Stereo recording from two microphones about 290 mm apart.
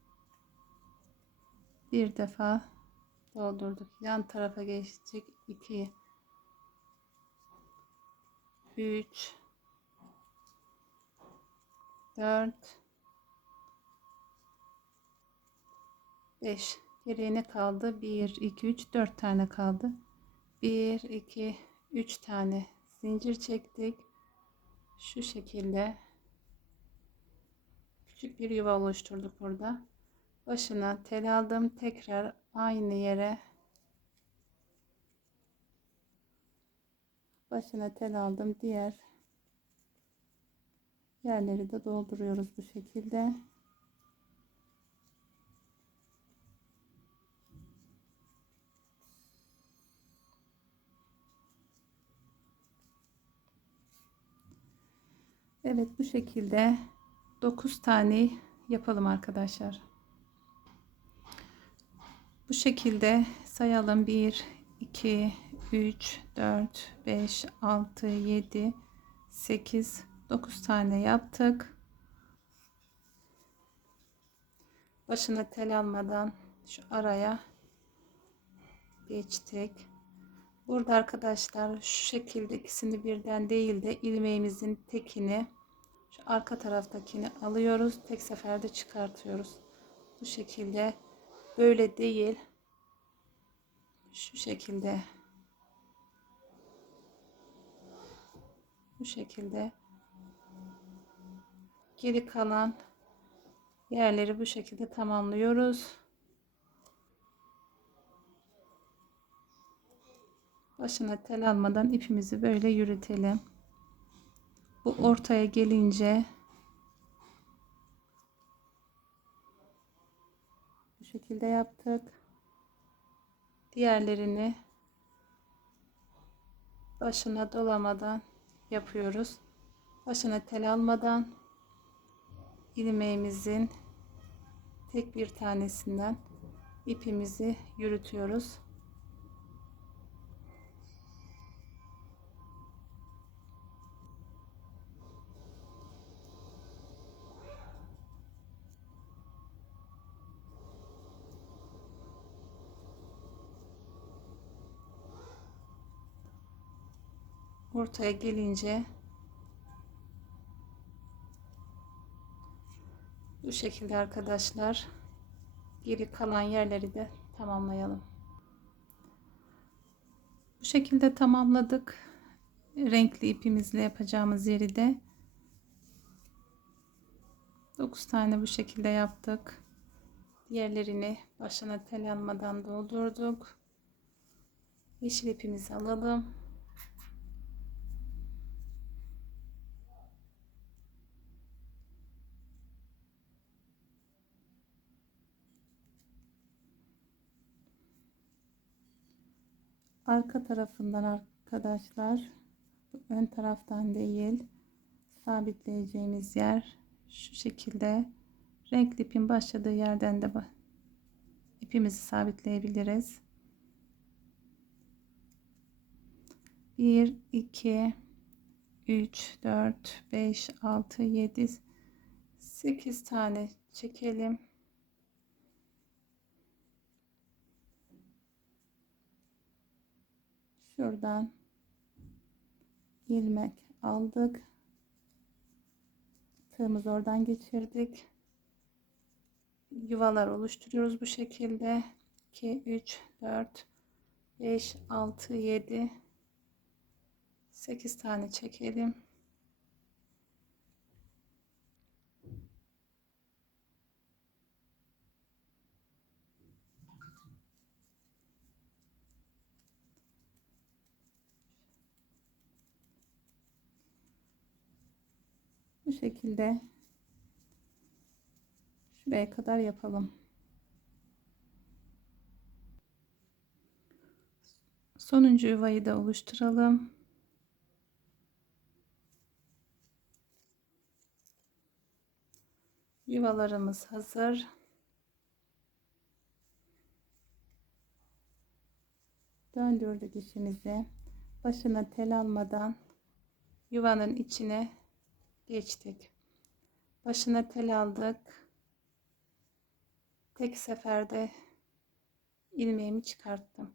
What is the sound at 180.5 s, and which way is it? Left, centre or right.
A woman's voice, right.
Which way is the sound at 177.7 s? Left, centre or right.
Right.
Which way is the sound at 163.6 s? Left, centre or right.
Right.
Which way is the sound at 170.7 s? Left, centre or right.
Right.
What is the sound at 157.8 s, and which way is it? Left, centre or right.
A woman's voice, right.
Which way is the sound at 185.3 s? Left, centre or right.
Right.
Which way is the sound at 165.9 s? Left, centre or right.
Right.